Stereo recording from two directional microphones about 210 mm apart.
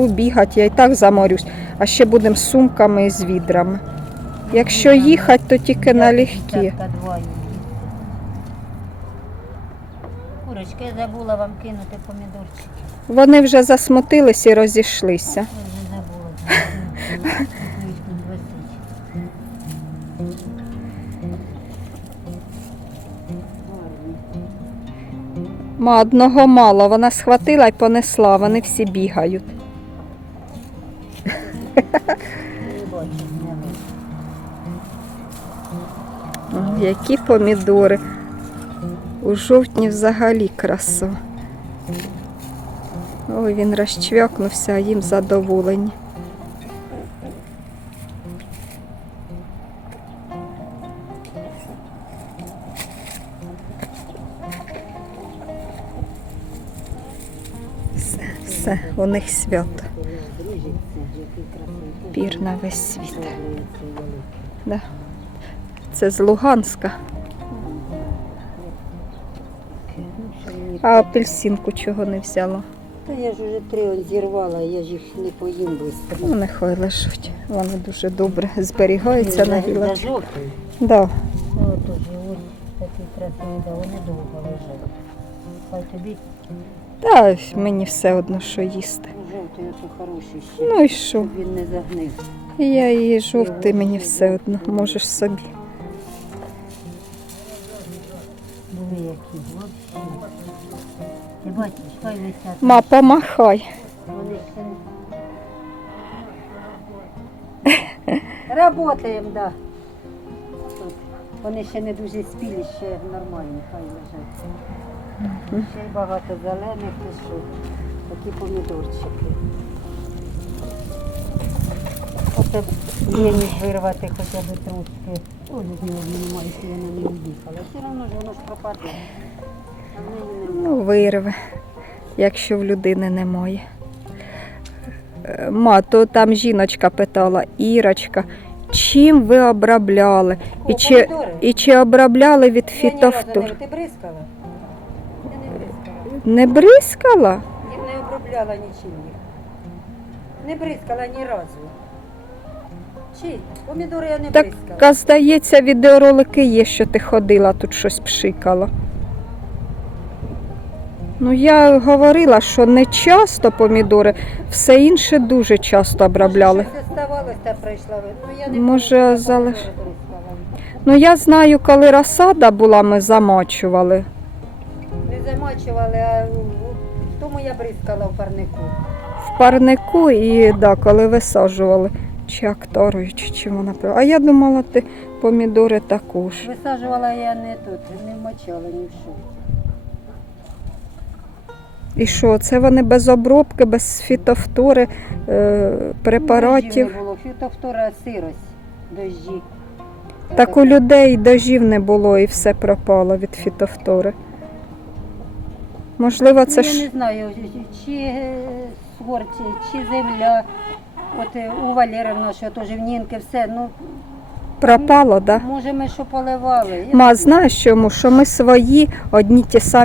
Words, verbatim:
Бігати, я і так заморюсь, а ще будемо з сумками і з відрами. Якщо їхати, то тільки налегкі. Курочки, я забула вам кинути помідорчики. Вони вже засмутились і розійшлися. Я вже забула. Ма, одного мало, вона схватила і понесла, вони всі бігають. О, які помідори. У жовтні взагалі краса. Ой, він розчвякнувся, а їм задоволені. Все, все, у них свято. Пір на весь світ. Да. Це з Луганська. А апельсинку чого не взяла? Та я ж вже три зірвала, я ж їх не поїм швидко. Ну, нехай лежать. Вони дуже добре зберігаються на гілочці. Так. Да. О, дуже ось такі красиві, да, вони довго лежать. Хай тобі? Та мені все одно, що їсти. Жовтий, ото хороший ще. Ну і що? Він не загнив. Я її жовтий, мені все одно, можеш собі. Диви, які взагалі. Ти бачиш, хай висять. Ма, помахай. Работаємо, так. Да. Вони ще не дуже спілі, ще нормальні, хай лежать. Угу. Ще й багато зелених, і що. Такі помідорчики. Оце є ніж вирвати хоча б трошки. Ой, з нього немає, якщо вона не їхала. Все одно ж воно ж пропаде. Ну, вирве, якщо в людини немає. Ма, то там жіночка питала, Ірочка, чим ви обробляли? О, і, чи, і чи обробляли від фітофтор? Ти бризкала? Я не бризкала. Не бризкала? Я не обробляла нічим їх. Не бризкала ні разу. Чи? Помідори я не так, бризкала. Так, здається, відеоролики є, що ти ходила, тут щось пшикала. Ну, я говорила, що не часто помідори, все інше дуже часто обробляли. Може, щось оставалось, та прийшла. Ну, я не Може, залиш... Ну, я знаю, коли розсада була, ми замочували. Не замочували, а в тому я бризкала в парнику. В парнику і, да, коли висаджували. Чи акторою, чи чим вона. А я думала, ти помідори також. Висаджувала я не тут, не мочала ні в що. І що, це вони без обробки, без фітофтори, е, препаратів? Дождів не було, фітофтора, сирость, дожді. Так, так у людей дождів не було і все пропало від фітофтори. Можливо, це ж... Я не знаю, чи сорт, чи земля. От у Валерівна, що теж в Нінки все, ну... Пропало, так? Да? Може, ми що поливали. Ма, знаєш чому? Що ми свої, одні ті самі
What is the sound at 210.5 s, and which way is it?
Chicken, 45° right (ahead or behind).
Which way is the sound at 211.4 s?
45° right (ahead or behind).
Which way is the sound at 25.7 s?
5° left (ahead or behind).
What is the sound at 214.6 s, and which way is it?
A woman's voice, 10° left (ahead or behind).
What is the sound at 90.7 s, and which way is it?
Speech, 5° left (ahead or behind).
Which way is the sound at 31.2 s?
15° left (ahead or behind).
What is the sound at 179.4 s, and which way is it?
Speech, 5° left (ahead or behind).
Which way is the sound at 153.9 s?
Centre (ahead or behind).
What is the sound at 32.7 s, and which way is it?
Music, centre (ahead or behind).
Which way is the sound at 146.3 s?
10° left (ahead or behind).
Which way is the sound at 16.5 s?
5° left (ahead or behind).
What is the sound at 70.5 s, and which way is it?
A woman's voice, 15° left (ahead or behind).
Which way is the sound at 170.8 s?
5° left (ahead or behind).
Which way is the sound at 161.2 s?
10° left (ahead or behind).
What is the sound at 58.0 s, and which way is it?
Music, centre (ahead or behind).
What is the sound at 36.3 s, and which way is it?
Speech, centre (ahead or behind).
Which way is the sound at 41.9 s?
45° left (ahead or behind).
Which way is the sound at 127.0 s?
30° right (ahead or behind).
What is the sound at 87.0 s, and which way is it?
Speech, 5° left (ahead or behind).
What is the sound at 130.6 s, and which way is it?
Speech, 10° left (ahead or behind).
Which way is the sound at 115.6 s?
Centre (ahead or behind).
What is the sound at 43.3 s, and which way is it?
Speech, centre (ahead or behind).